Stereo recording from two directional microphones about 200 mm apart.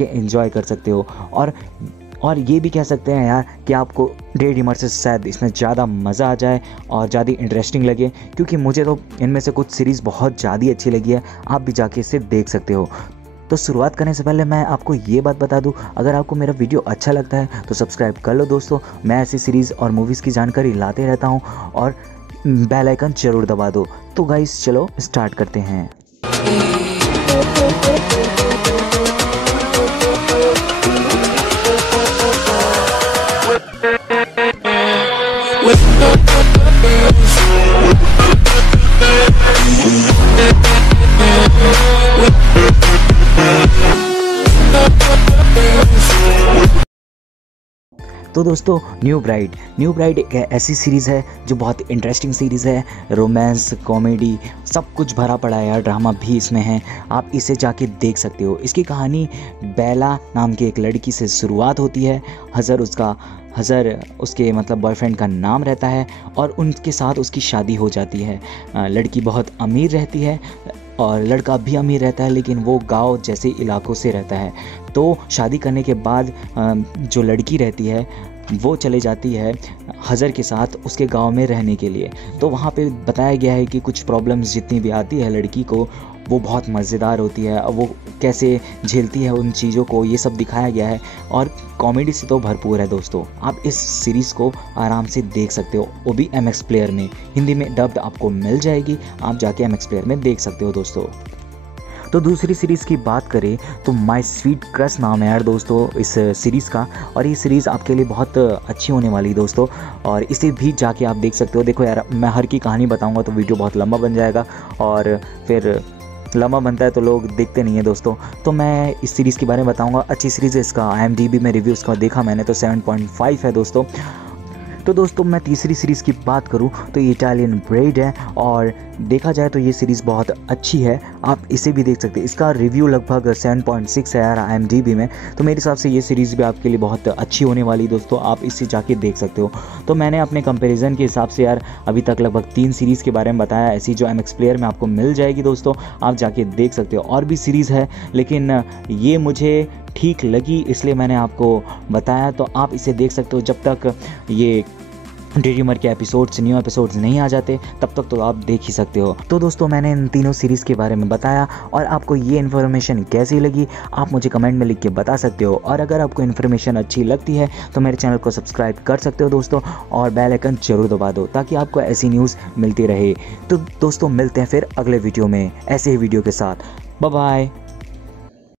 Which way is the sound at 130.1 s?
30° right (ahead or behind).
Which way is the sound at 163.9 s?
30° right (ahead or behind).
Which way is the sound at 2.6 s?
20° right (ahead or behind).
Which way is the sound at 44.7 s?
Centre (ahead or behind).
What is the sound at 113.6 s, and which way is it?
Speech, 20° right (ahead or behind).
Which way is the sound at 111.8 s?
5° right (ahead or behind).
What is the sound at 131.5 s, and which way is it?
Speech, 15° right (ahead or behind).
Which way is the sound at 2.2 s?
30° right (ahead or behind).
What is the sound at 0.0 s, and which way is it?
Speech, 10° right (ahead or behind).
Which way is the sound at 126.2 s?
25° right (ahead or behind).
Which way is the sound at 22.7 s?
40° right (ahead or behind).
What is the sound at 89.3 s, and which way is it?
Speech, 15° right (ahead or behind).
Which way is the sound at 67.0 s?
20° right (ahead or behind).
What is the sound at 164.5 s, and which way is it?
Speech, 10° right (ahead or behind).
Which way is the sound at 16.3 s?
10° right (ahead or behind).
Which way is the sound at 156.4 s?
20° right (ahead or behind).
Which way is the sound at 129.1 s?
15° right (ahead or behind).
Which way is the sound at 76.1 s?
25° right (ahead or behind).